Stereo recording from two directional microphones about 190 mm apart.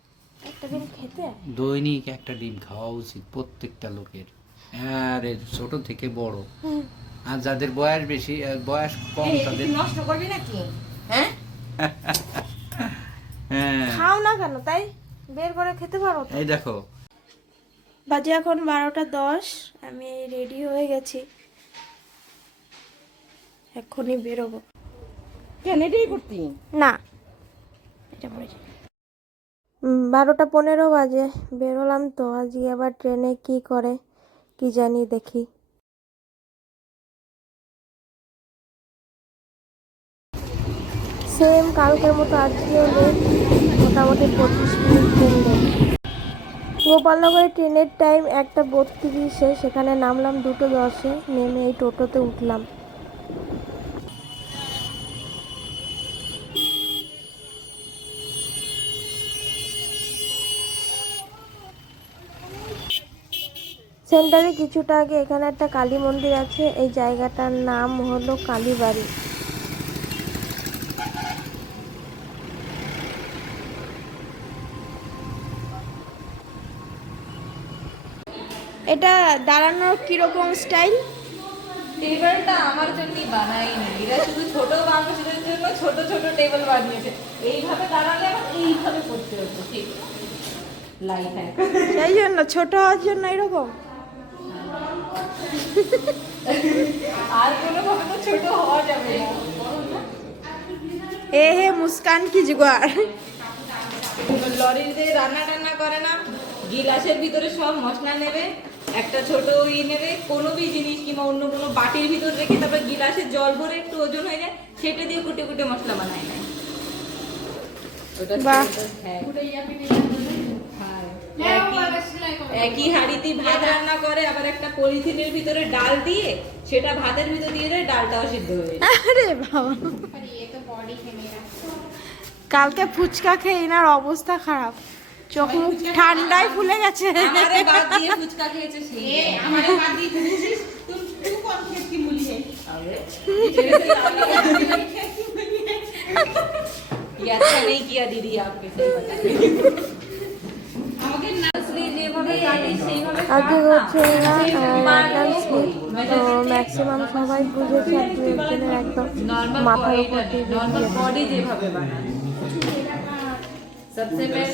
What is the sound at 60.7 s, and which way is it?
Vehicle, 60° right (ahead or behind).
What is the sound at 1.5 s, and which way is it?
Speech, 30° left (ahead or behind).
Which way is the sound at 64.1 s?
15° right (ahead or behind).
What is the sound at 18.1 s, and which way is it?
A woman's voice, centre (ahead or behind).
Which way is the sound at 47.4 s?
20° right (ahead or behind).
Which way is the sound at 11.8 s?
5° left (ahead or behind).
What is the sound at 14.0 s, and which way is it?
A woman's voice, 10° right (ahead or behind).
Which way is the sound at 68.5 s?
35° right (ahead or behind).